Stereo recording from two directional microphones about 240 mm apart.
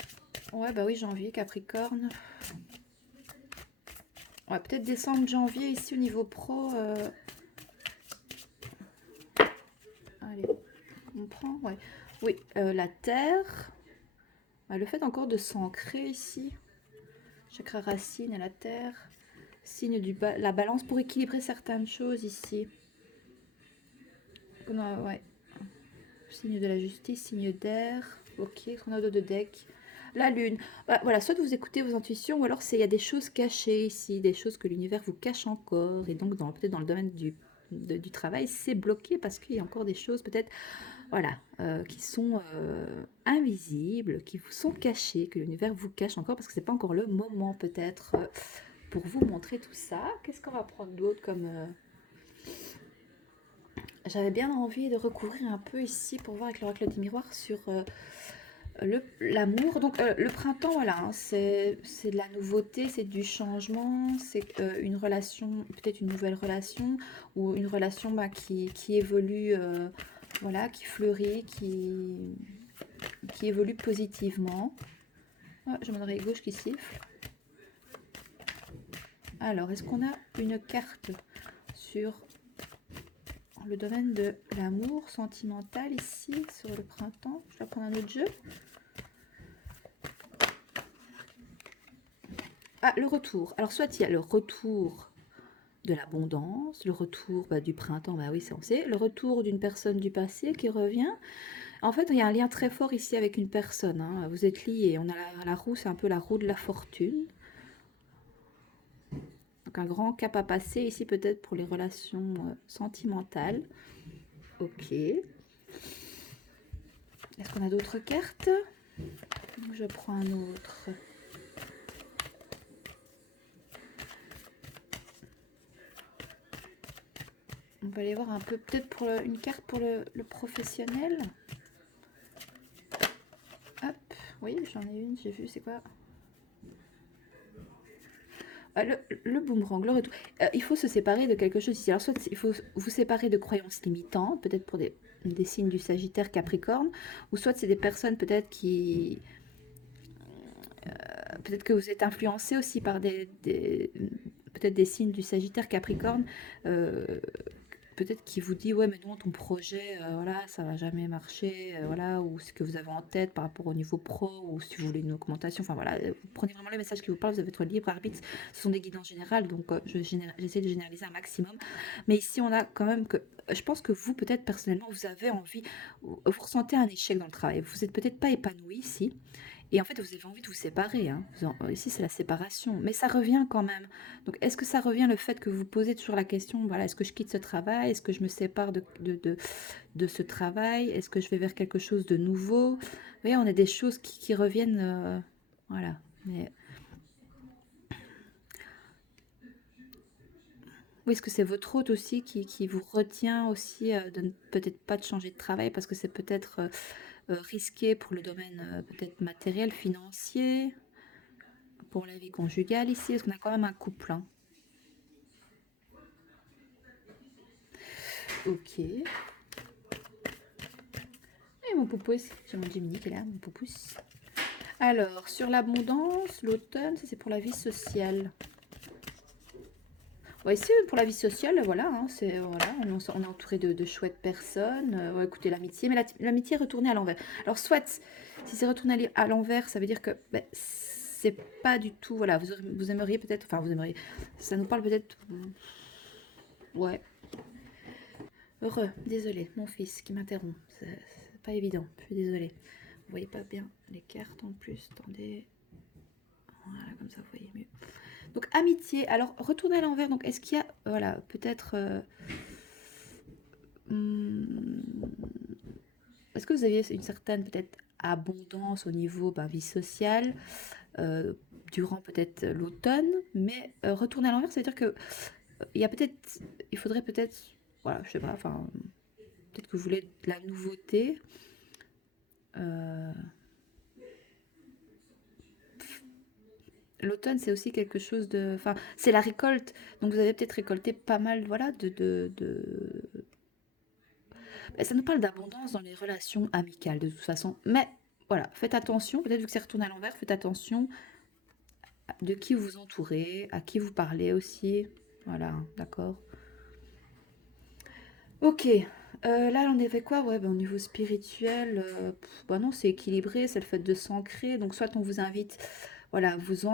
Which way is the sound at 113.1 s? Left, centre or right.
Left.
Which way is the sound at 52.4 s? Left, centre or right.
Left.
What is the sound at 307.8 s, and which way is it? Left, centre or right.
A woman's voice, left.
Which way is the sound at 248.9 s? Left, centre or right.
Left.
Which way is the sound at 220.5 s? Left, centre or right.
Left.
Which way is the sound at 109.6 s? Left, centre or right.
Left.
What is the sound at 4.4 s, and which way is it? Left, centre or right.
Speech, left.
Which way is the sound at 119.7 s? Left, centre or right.
Left.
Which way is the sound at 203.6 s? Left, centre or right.
Left.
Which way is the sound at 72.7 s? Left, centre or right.
Left.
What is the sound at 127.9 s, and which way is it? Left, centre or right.
Speech, left.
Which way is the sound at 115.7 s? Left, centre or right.
Left.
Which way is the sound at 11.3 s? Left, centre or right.
Left.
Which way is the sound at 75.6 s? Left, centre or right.
Left.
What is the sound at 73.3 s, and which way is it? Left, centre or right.
Speech, left.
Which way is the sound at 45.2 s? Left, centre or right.
Left.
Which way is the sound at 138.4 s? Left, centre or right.
Left.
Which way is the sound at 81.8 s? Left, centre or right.
Left.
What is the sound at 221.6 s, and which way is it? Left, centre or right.
Speech, left.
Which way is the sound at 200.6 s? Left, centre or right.
Left.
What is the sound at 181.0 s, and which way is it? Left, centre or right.
Speech, left.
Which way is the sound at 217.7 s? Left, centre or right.
Left.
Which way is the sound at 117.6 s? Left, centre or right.
Left.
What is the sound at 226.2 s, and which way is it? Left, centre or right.
Speech, left.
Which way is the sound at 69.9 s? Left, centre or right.
Left.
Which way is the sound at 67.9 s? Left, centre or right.
Left.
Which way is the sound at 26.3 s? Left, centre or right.
Left.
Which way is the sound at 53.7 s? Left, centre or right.
Left.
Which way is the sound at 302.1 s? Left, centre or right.
Left.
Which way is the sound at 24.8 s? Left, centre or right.
Left.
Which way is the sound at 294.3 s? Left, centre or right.
Left.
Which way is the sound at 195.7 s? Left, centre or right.
Left.